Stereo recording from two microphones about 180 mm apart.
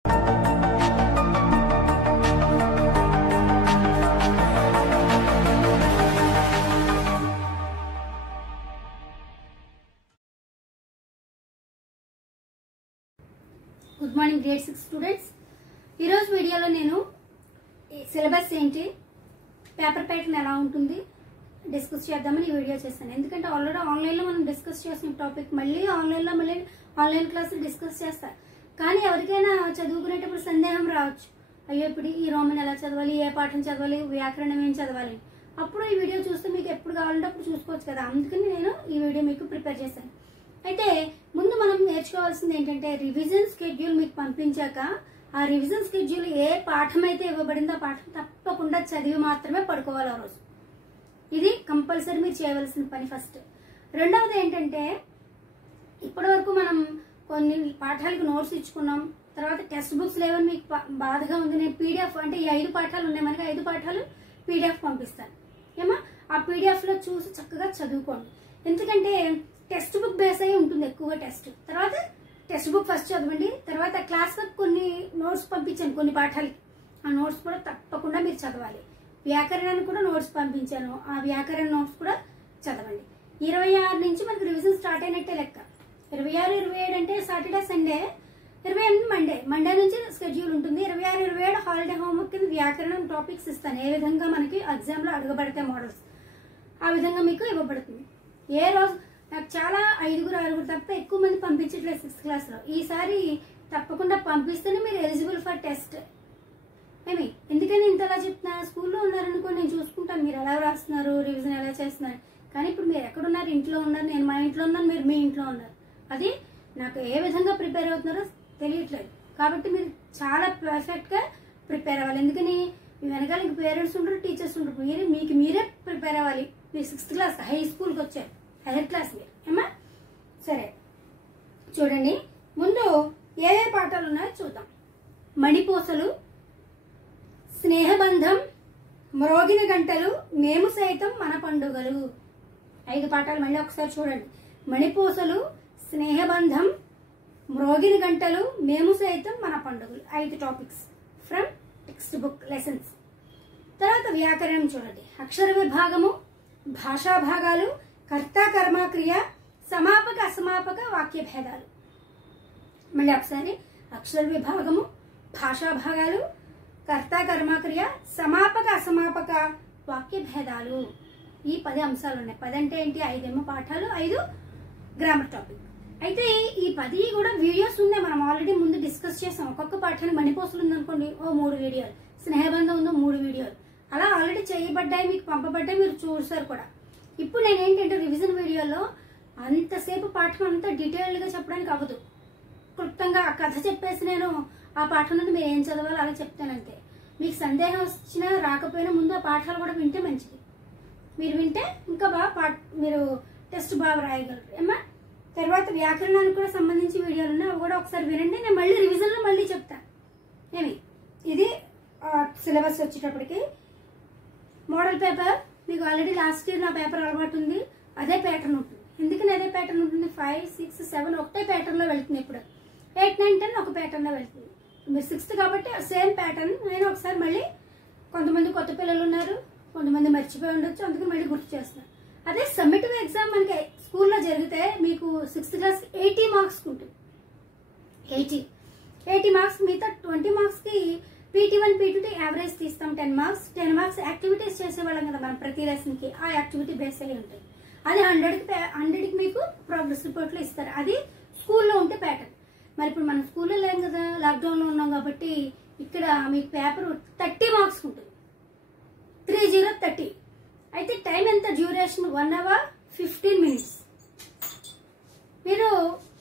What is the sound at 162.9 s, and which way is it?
A woman's voice, 15° right (ahead or behind).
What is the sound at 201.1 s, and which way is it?
A child's voice, 15° right (ahead or behind).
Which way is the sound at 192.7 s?
15° right (ahead or behind).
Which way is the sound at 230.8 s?
15° right (ahead or behind).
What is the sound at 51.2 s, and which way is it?
A woman's voice, 15° right (ahead or behind).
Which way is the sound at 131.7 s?
20° right (ahead or behind).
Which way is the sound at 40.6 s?
20° right (ahead or behind).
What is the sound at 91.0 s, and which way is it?
A woman's voice, 15° right (ahead or behind).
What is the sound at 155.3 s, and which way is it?
A woman's voice, 15° right (ahead or behind).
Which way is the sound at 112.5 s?
15° right (ahead or behind).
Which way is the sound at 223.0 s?
15° right (ahead or behind).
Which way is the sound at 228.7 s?
20° right (ahead or behind).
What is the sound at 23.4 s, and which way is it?
A woman's voice, 15° right (ahead or behind).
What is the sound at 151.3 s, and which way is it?
A woman's voice, 15° right (ahead or behind).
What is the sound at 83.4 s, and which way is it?
A woman's voice, 15° right (ahead or behind).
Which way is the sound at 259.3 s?
15° right (ahead or behind).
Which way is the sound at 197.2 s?
20° right (ahead or behind).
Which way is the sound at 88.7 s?
15° right (ahead or behind).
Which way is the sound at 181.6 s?
15° right (ahead or behind).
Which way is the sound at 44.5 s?
15° right (ahead or behind).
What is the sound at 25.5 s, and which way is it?
A woman's voice, 15° right (ahead or behind).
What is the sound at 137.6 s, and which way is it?
A woman's voice, 20° right (ahead or behind).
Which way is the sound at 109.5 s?
15° right (ahead or behind).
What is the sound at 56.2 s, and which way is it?
A woman's voice, 15° right (ahead or behind).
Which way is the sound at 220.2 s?
15° right (ahead or behind).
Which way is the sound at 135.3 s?
15° right (ahead or behind).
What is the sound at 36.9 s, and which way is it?
A woman's voice, 15° right (ahead or behind).